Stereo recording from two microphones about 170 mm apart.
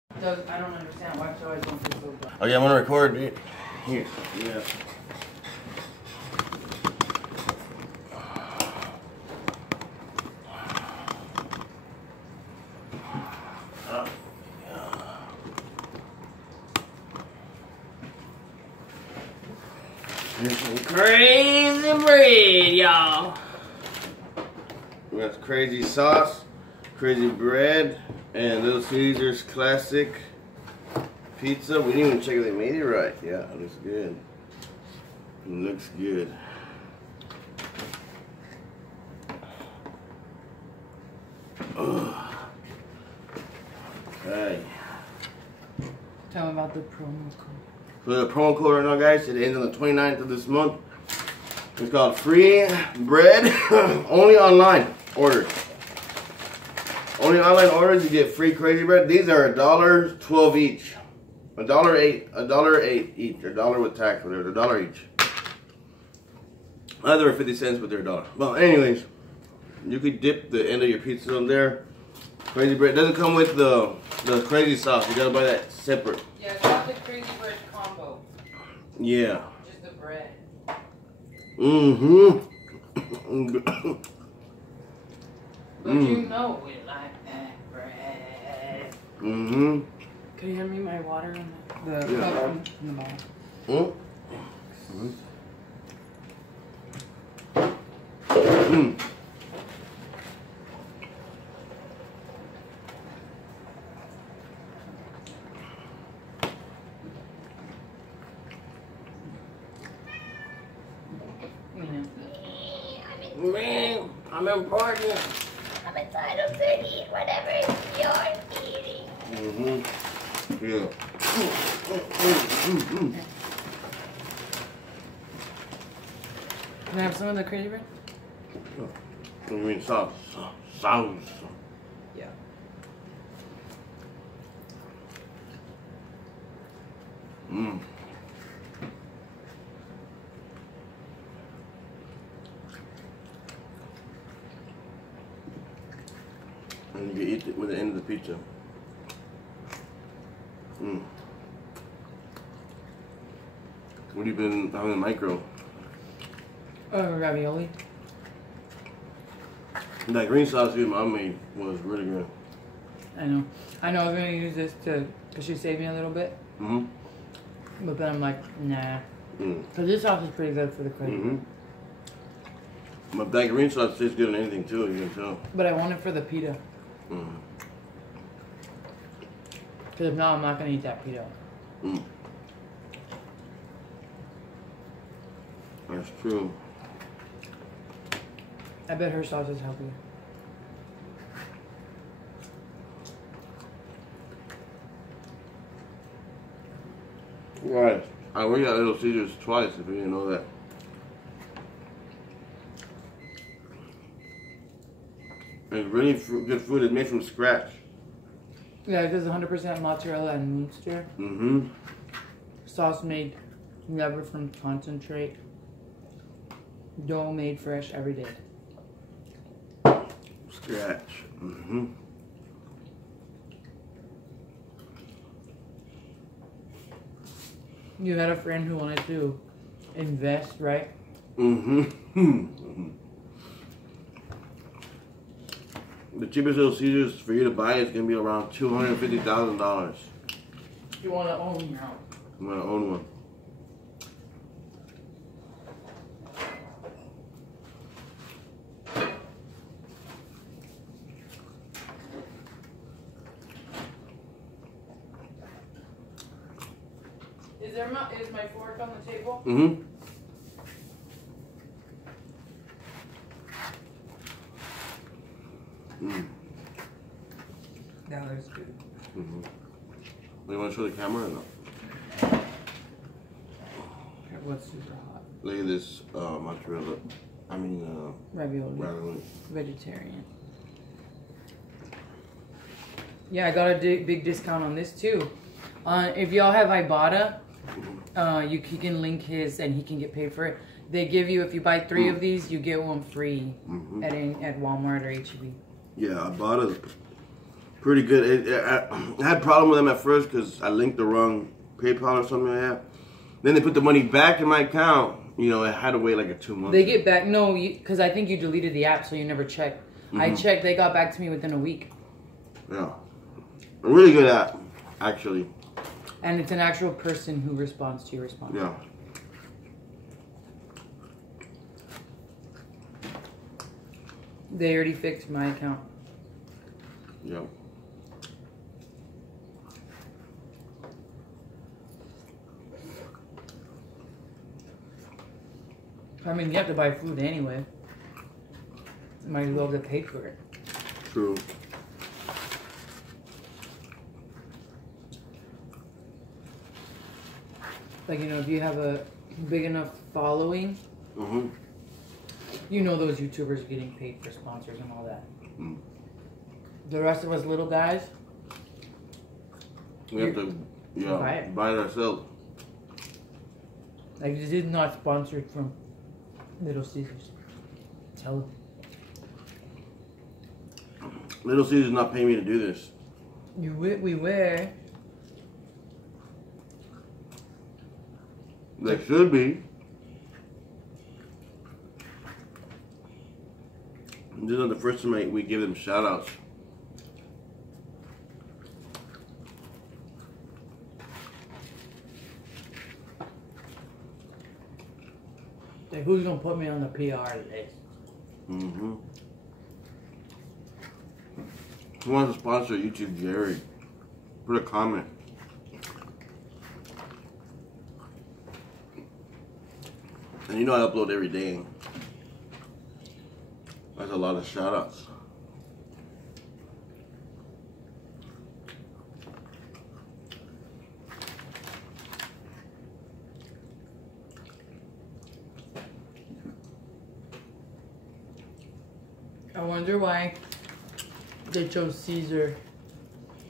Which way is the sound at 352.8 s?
65° right (ahead or behind).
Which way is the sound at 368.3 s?
55° right (ahead or behind).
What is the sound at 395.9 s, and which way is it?
Speech, 70° right (ahead or behind).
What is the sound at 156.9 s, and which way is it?
Speech, 70° right (ahead or behind).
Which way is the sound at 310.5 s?
75° right (ahead or behind).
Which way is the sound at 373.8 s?
75° right (ahead or behind).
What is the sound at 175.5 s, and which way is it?
Speech, 65° right (ahead or behind).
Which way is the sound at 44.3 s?
10° right (ahead or behind).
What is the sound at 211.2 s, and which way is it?
Speech, 10° right (ahead or behind).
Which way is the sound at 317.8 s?
60° right (ahead or behind).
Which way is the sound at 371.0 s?
10° right (ahead or behind).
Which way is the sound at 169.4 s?
10° right (ahead or behind).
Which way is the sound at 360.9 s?
10° right (ahead or behind).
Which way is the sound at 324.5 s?
70° right (ahead or behind).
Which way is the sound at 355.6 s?
10° right (ahead or behind).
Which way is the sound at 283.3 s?
70° right (ahead or behind).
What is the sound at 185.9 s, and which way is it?
Speech, 5° right (ahead or behind).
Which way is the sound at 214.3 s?
60° right (ahead or behind).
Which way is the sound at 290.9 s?
75° right (ahead or behind).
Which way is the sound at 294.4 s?
70° right (ahead or behind).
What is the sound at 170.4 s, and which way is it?
Speech, 65° right (ahead or behind).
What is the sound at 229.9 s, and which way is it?
Speech, 70° right (ahead or behind).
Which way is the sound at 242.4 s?
5° right (ahead or behind).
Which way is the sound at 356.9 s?
65° right (ahead or behind).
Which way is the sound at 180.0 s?
65° right (ahead or behind).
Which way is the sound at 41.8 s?
5° right (ahead or behind).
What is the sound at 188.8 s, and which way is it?
Speech, 65° right (ahead or behind).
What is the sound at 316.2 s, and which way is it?
Speech, 75° right (ahead or behind).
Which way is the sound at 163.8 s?
70° right (ahead or behind).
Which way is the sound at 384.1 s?
5° right (ahead or behind).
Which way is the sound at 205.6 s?
5° right (ahead or behind).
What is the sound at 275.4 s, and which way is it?
Speech, 5° right (ahead or behind).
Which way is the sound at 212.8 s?
75° right (ahead or behind).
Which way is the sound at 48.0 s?
5° right (ahead or behind).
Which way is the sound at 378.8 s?
10° right (ahead or behind).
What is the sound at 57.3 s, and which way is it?
A man's voice, 10° right (ahead or behind).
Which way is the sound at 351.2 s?
5° right (ahead or behind).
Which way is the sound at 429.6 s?
70° right (ahead or behind).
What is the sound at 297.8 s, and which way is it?
A man's voice, 5° right (ahead or behind).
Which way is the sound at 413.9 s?
Centre (ahead or behind).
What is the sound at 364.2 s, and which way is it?
Speech, 70° right (ahead or behind).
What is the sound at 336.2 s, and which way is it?
A man's voice, 70° right (ahead or behind).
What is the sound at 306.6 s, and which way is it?
Speech, 65° right (ahead or behind).